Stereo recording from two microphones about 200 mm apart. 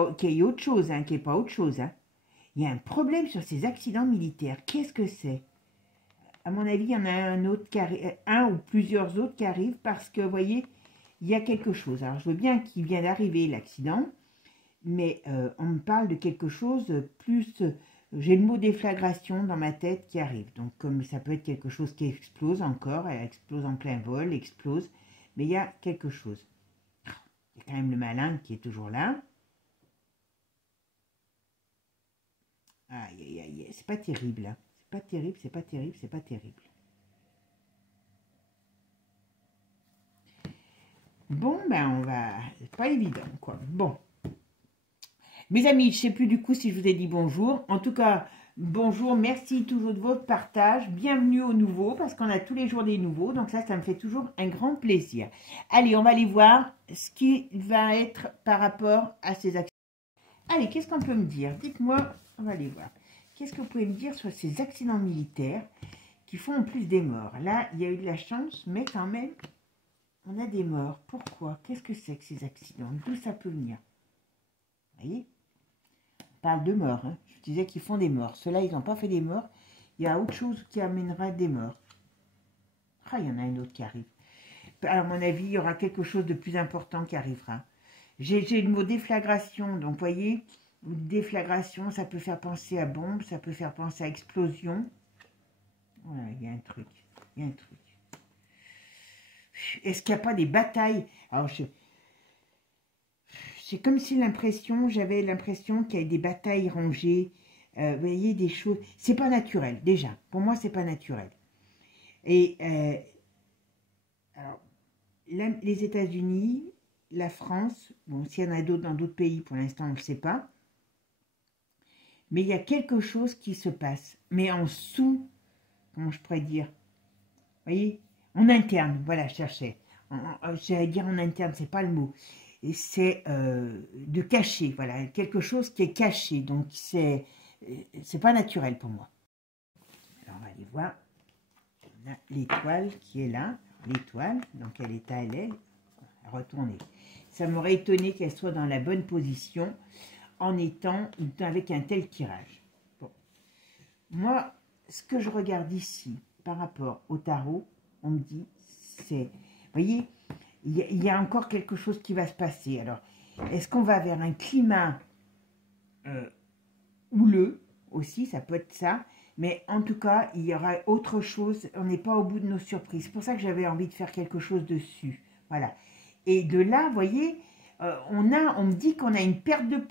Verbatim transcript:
Ok, il y a autre chose, hein, qui n'est pas autre chose. Hein. Il y a un problème sur ces accidents militaires. Qu'est-ce que c'est? À mon avis, il y en a un autre qui arrive, un ou plusieurs autres qui arrivent parce que, vous voyez, il y a quelque chose. Alors, je veux bien qu'il vient d'arriver, l'accident, mais euh, on me parle de quelque chose plus... Euh, j'ai le mot déflagration dans ma tête qui arrive. Donc, comme ça peut être quelque chose qui explose encore, elle explose en plein vol, explose, mais il y a quelque chose. Il y a quand même le malin qui est toujours là. Aïe, aïe, aïe, c'est pas terrible, hein. C'est pas terrible, c'est pas terrible, c'est pas terrible. Bon, ben on va... C'est pas évident, quoi. Bon. Mes amis, je sais plus du coup si je vous ai dit bonjour. En tout cas, bonjour, merci toujours de votre partage. Bienvenue aux nouveaux, parce qu'on a tous les jours des nouveaux. Donc ça, ça me fait toujours un grand plaisir. Allez, on va aller voir ce qui va être par rapport à ces accidents. Allez, qu'est-ce qu'on peut me dire? Dites-moi, on va aller voir. Qu'est-ce que vous pouvez me dire sur ces accidents militaires qui font en plus des morts? Là, il y a eu de la chance, mais quand même, on a des morts. Pourquoi? Qu'est-ce que c'est que ces accidents? D'où ça peut venir? Vous voyez? On parle de morts. Hein. Je disais qu'ils font des morts. Ceux-là, ils n'ont pas fait des morts. Il y a autre chose qui amènera des morts. Ah, il y en a une autre qui arrive. À mon avis, il y aura quelque chose de plus important qui arrivera. J'ai le mot déflagration. Donc, vous voyez... Déflagration, ça peut faire penser à bombe, ça peut faire penser à explosion. Voilà, il y a un truc, il y a un truc. Est-ce qu'il n'y a pas des batailles? Alors, c'est comme si l'impression, j'avais l'impression qu'il y a des batailles rangées, euh, vous voyez, des choses. C'est pas naturel, déjà. Pour moi, c'est pas naturel. Et, euh, alors, la, les États-Unis, la France, bon, s'il y en a d'autres dans d'autres pays, pour l'instant, on ne le sait pas. Mais il y a quelque chose qui se passe. Mais en sous, comment je pourrais dire? Vous voyez? En interne, voilà, je cherchais. J'allais dire en interne, c'est pas le mot. Et c'est euh, de cacher, voilà. Quelque chose qui est caché. Donc, c'est c'est pas naturel pour moi. Alors, on va aller voir. On a l'étoile qui est là. L'étoile, donc elle est à elle, retournée. Ça m'aurait étonné qu'elle soit dans la bonne position en étant avec un tel tirage. Bon. Moi, ce que je regarde ici, par rapport au tarot, on me dit, c'est... Vous voyez, il y, y a encore quelque chose qui va se passer. Alors, est-ce qu'on va vers un climat euh, houleux aussi, ça peut être ça, mais en tout cas, il y aura autre chose, on n'est pas au bout de nos surprises. C'est pour ça que j'avais envie de faire quelque chose dessus. Voilà. Et de là, vous voyez, euh, on, a, on me dit qu'on a une perte de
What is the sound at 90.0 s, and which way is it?
Speech, 45° left (ahead or behind).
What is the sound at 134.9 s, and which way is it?
Speech, 50° left (ahead or behind).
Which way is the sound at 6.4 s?
45° left (ahead or behind).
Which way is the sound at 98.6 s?
45° left (ahead or behind).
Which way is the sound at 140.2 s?
55° left (ahead or behind).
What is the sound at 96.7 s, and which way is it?
Speech, 45° left (ahead or behind).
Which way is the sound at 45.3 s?
45° left (ahead or behind).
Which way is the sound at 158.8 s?
45° left (ahead or behind).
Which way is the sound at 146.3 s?
50° left (ahead or behind).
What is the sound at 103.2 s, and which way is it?
Speech, 50° left (ahead or behind).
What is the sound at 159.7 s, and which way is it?
Speech, 45° left (ahead or behind).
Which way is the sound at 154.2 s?
45° left (ahead or behind).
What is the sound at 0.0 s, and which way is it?
Speech, 45° left (ahead or behind).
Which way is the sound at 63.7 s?
45° left (ahead or behind).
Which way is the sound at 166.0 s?
50° left (ahead or behind).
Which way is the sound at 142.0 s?
55° left (ahead or behind).